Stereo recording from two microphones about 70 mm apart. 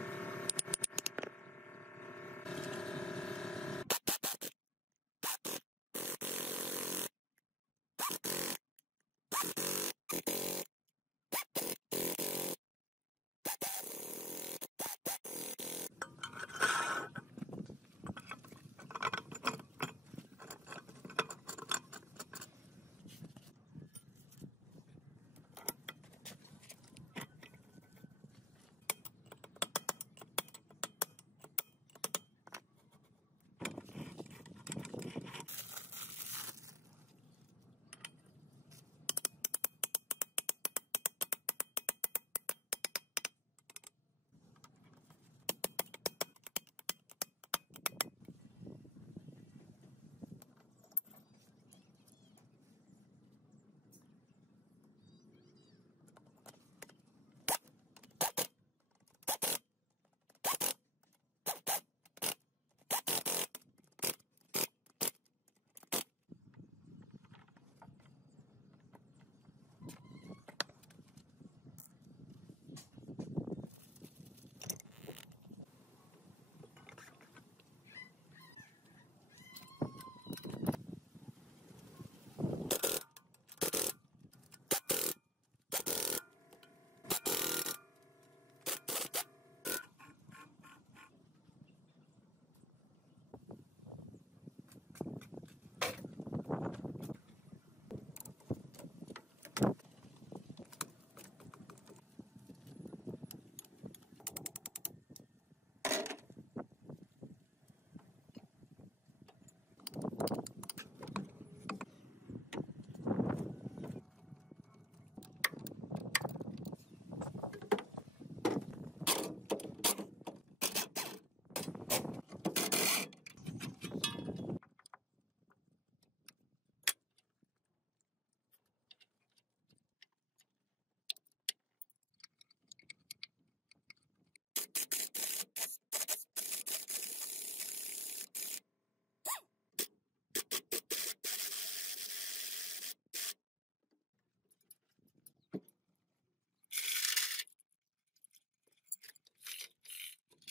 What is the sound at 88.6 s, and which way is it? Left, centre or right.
Mechanisms, centre.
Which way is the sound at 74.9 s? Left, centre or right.
Centre.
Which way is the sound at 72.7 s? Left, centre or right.
Right.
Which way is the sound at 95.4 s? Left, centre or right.
Centre.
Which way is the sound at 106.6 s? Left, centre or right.
Centre.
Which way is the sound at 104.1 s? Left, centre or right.
Centre.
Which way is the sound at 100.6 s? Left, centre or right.
Centre.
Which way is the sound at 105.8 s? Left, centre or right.
Right.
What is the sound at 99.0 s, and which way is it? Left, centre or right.
Vehicle, right.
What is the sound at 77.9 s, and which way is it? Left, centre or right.
Dog, left.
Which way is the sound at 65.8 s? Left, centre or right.
Centre.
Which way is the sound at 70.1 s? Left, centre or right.
Right.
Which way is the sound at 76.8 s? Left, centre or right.
Centre.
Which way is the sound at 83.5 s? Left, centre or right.
Centre.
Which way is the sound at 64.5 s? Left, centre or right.
Centre.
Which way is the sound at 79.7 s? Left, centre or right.
Left.